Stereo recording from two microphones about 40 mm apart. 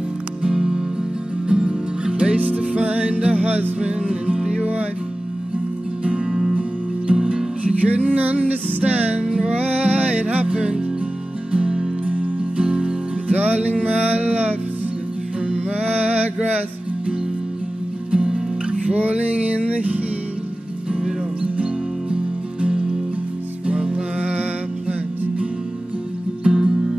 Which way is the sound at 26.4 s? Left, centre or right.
Right.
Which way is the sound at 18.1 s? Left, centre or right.
Right.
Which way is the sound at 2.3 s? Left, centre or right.
Right.